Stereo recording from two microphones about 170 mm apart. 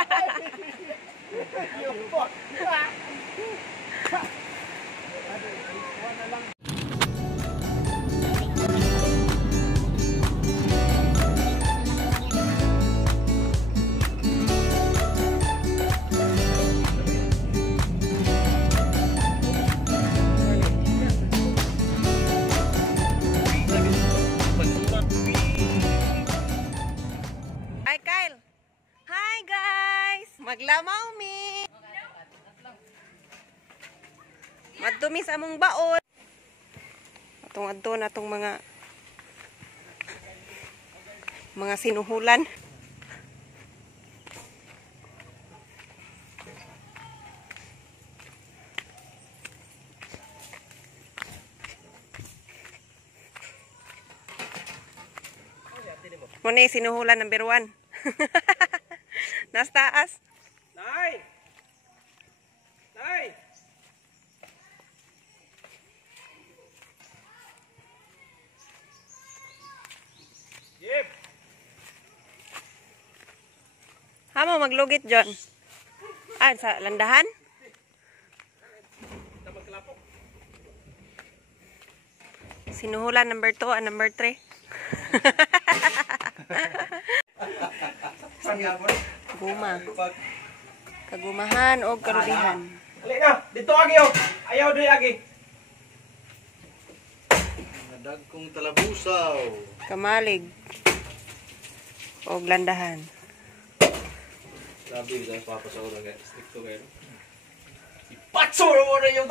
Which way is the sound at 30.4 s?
25° right (ahead or behind).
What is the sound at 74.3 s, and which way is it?
Speech, 20° right (ahead or behind).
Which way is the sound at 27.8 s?
15° right (ahead or behind).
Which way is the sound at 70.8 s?
30° left (ahead or behind).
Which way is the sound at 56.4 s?
15° right (ahead or behind).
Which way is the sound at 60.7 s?
35° left (ahead or behind).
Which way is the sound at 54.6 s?
20° right (ahead or behind).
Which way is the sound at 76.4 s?
30° right (ahead or behind).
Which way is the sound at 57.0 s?
10° right (ahead or behind).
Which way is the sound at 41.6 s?
5° left (ahead or behind).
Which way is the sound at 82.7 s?
10° right (ahead or behind).